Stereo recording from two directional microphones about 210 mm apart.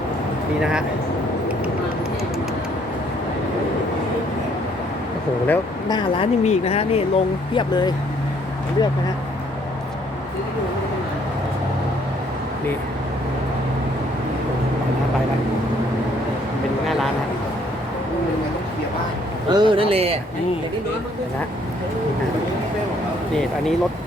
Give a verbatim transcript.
นี่นะฮะโอ้โหแล้วหน้าร้านยังมีอีกนะฮะนี่ลงเทียบเลยเลือกนะฮะนี่ไปแล้วเป็นหน้าร้านนะเออนั่นเลยนะนี่อันนี้รถ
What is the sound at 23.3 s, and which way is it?
Speech, 5° left (ahead or behind).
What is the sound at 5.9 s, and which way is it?
Speech, 20° left (ahead or behind).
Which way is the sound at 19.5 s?
20° right (ahead or behind).